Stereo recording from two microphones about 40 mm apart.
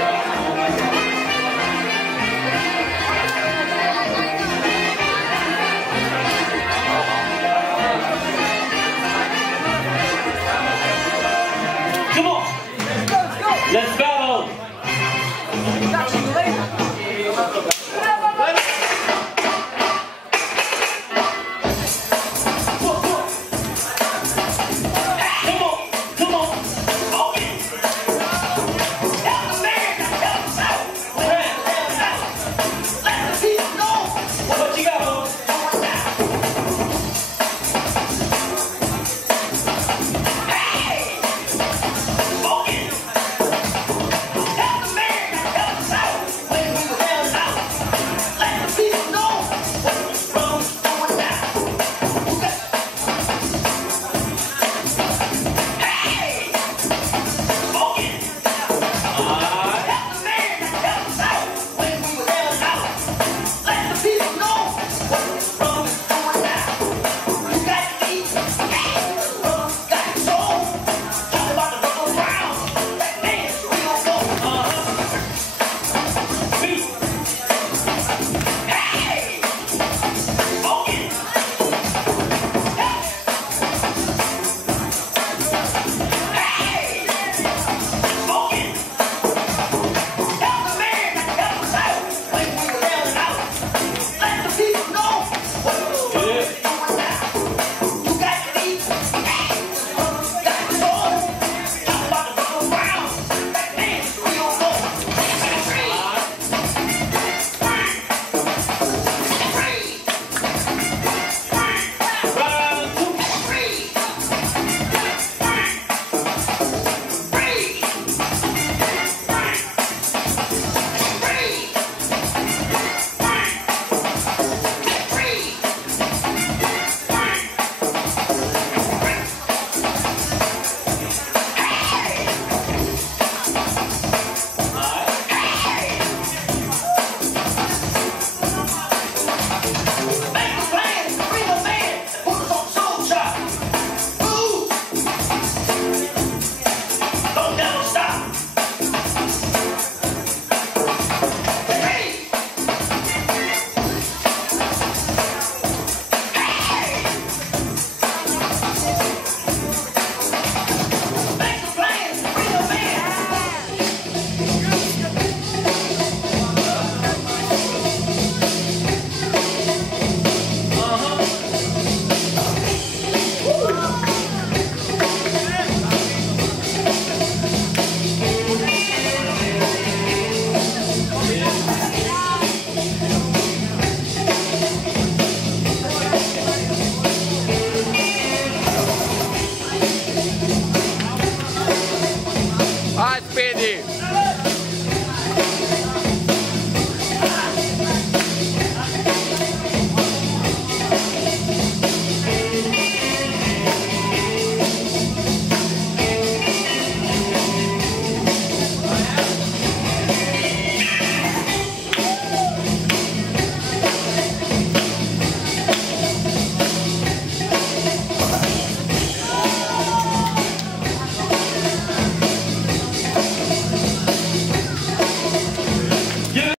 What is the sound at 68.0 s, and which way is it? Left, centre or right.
Music, centre.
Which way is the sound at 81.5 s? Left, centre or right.
Centre.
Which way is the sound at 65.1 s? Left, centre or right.
Left.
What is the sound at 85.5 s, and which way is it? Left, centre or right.
Music, centre.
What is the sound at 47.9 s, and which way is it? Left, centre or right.
Music, centre.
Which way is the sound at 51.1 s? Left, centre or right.
Centre.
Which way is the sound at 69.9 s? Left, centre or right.
Centre.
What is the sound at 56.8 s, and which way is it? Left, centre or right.
Music, centre.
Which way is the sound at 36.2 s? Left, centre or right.
Centre.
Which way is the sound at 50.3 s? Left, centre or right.
Left.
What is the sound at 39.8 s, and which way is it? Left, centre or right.
Music, centre.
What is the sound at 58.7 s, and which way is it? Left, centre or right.
Music, centre.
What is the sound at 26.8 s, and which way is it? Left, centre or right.
Music, centre.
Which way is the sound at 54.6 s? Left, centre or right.
Centre.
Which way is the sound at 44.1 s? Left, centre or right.
Centre.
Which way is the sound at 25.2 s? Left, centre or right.
Centre.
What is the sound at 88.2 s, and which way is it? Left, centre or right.
Music, centre.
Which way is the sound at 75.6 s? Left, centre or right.
Centre.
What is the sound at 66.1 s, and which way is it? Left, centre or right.
Music, centre.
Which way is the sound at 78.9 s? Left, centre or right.
Centre.